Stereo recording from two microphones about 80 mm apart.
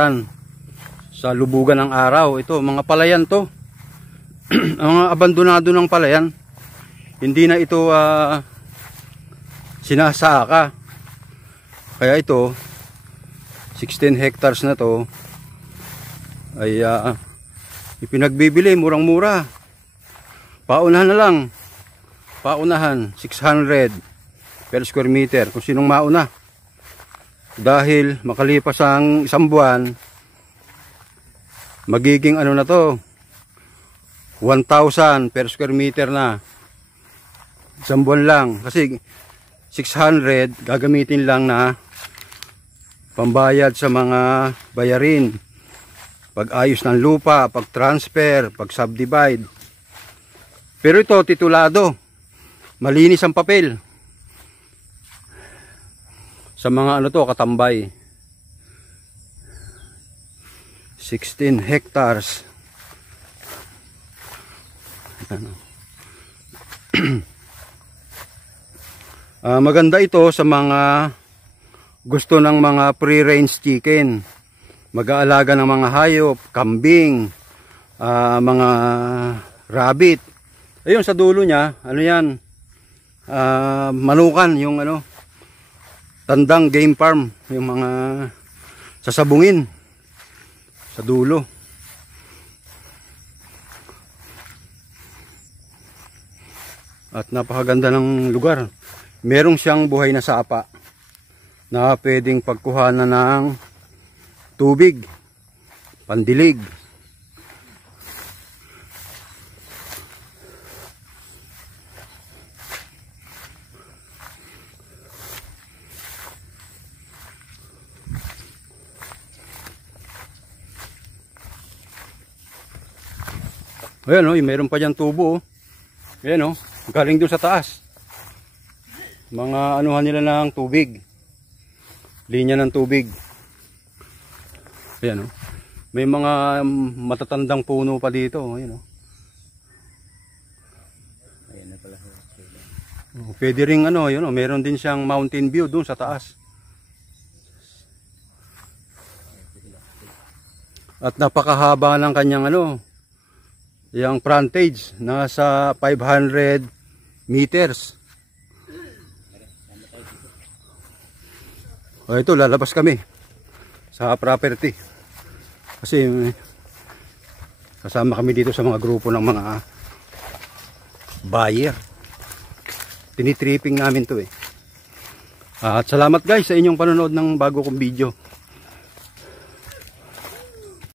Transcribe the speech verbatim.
Sa lubugan ng araw, ito mga palayan to. Mga abandonado ng palayan. Hindi na ito uh, sinasaka. Kaya ito sixteen hectares na to ay uh, ipinagbibili murang-mura. Paunahan na lang. Paunahan six hundred per square meter kung sinong mauna. Dahil makalipas ang isang buwan, magiging ano na to, one thousand per square meter na. Isang buwan lang. Kasi six hundred gagamitin lang na pambayad sa mga bayarin. Pag-ayos ng lupa, pag-transfer, pag-subdivide. Pero ito, titulado. Malinis ang papel. Sa mga ano to, katambay. sixteen hectares. uh, maganda ito sa mga gusto ng mga free-range chicken. Mag-aalaga ng mga hayop, kambing, uh, mga rabbit. Ayun sa dulo niya, ano yan? Uh, manukan, yung ano, tandang game farm, yung mga sasabungin. Sa dulo. At napakaganda ng lugar. Merong siyang buhay na sapa na pwedeng pagkuhanan ng tubig, pandilig. Ayan o, oh, mayroon pa dyan tubo. Oh. Ayan o, oh, galing doon sa taas. Mga anuhan nila ng tubig. Linya ng tubig. Ayan o. Oh. May mga matatandang puno pa dito. Ayan o. Oh. Ayan na pala. Oh, pwede ring ano, yun o. Oh, meron din siyang mountain view doon sa taas. At napakahaba ng kanyang ano, yung frontage, nasa five hundred meters. O ito, lalabas kami sa property. Kasi kasama kami dito sa mga grupo ng mga buyer. Tinitripping namin to eh. At salamat guys sa inyong panonood ng bago kong video.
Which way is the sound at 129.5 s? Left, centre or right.
Centre.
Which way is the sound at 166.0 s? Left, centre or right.
Right.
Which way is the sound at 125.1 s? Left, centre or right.
Centre.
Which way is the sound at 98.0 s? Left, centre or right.
Centre.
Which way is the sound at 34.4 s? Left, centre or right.
Centre.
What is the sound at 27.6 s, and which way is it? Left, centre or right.
Speech, centre.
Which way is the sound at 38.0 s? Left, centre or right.
Centre.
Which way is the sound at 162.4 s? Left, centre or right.
Right.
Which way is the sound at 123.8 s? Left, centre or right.
Left.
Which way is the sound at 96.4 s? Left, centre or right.
Centre.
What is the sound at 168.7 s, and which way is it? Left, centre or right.
Speech, centre.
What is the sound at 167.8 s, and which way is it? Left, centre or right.
A man's voice, centre.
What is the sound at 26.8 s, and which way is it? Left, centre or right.
Walk, centre.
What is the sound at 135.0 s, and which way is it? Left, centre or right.
Speech, centre.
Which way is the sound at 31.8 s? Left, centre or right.
Centre.